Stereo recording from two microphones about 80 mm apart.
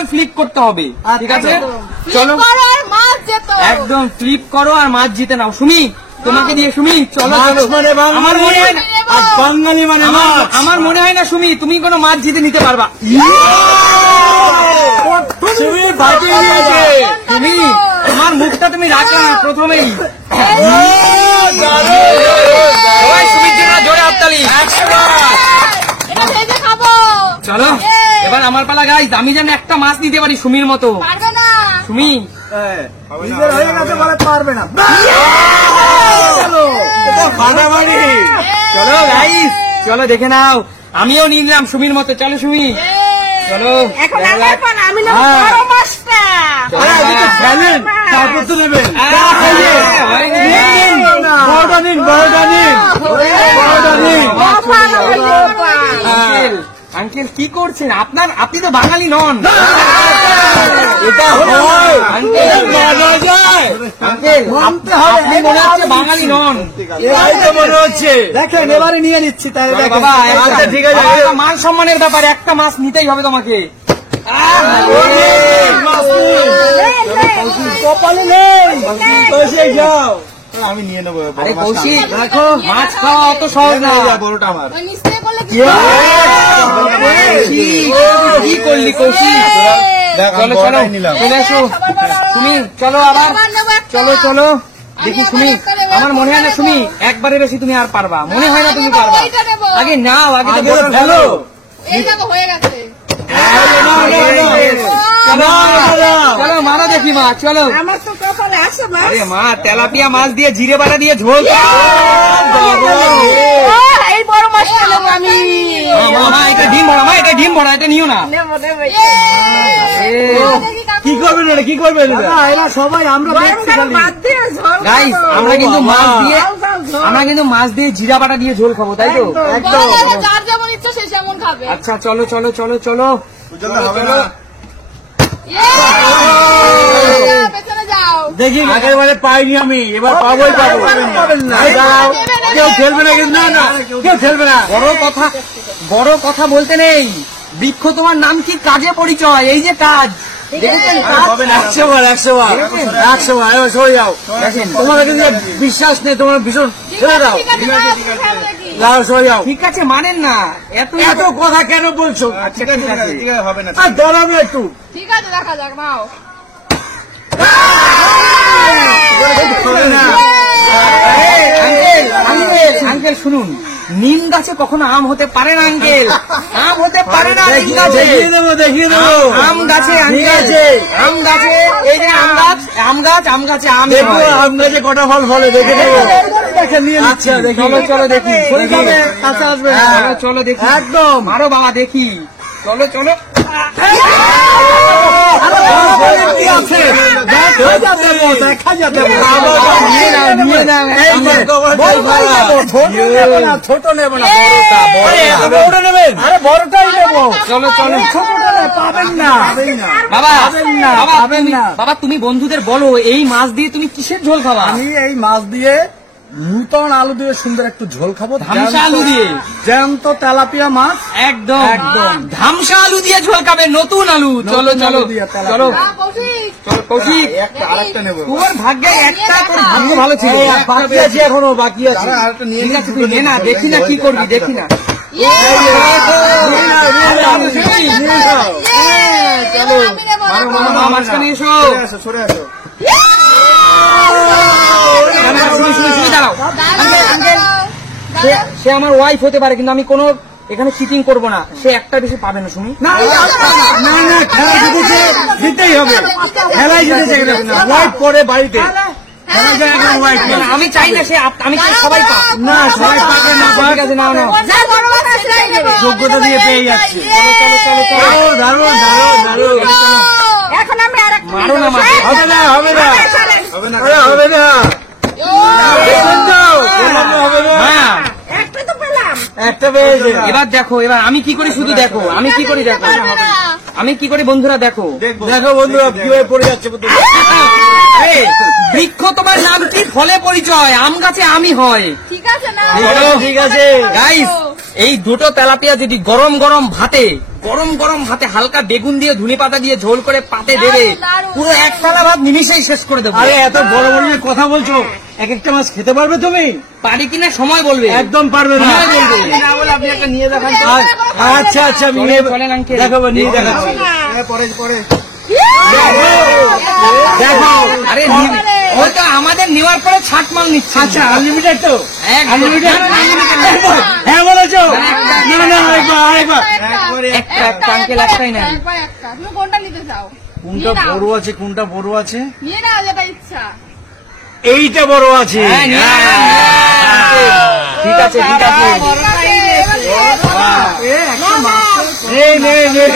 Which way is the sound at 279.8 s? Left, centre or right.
Left.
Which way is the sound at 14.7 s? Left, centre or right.
Left.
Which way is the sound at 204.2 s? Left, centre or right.
Left.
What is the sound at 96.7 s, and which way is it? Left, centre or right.
A woman's voice, left.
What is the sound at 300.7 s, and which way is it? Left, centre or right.
A man's voice, left.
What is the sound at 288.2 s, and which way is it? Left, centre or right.
Speech, left.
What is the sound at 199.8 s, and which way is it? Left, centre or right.
Speech, left.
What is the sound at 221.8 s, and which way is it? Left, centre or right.
Speech, left.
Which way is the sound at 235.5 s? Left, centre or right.
Left.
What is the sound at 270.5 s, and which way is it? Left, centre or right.
A man's voice, centre.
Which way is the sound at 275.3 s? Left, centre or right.
Left.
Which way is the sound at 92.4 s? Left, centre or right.
Left.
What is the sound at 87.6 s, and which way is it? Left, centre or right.
Speech, left.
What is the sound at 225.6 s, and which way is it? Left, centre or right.
Speech, left.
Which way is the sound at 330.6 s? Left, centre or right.
Left.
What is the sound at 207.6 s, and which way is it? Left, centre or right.
Speech, left.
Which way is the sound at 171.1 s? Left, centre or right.
Left.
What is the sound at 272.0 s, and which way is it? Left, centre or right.
A man's voice, left.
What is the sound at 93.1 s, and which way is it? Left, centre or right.
Speech, left.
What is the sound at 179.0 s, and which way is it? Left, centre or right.
Speech, left.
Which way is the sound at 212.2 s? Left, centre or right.
Centre.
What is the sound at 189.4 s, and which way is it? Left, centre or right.
Speech, left.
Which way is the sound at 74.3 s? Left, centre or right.
Left.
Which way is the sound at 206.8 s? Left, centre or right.
Left.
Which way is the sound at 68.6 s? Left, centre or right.
Left.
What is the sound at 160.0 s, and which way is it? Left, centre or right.
A woman's voice, left.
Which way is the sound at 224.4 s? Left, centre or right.
Centre.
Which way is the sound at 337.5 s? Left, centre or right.
Centre.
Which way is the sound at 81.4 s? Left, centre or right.
Left.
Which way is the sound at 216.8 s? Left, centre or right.
Left.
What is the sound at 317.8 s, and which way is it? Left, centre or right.
A man's voice, left.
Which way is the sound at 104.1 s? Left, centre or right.
Left.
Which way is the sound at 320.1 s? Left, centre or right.
Left.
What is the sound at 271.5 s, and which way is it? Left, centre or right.
Speech, centre.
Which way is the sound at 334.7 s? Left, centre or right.
Centre.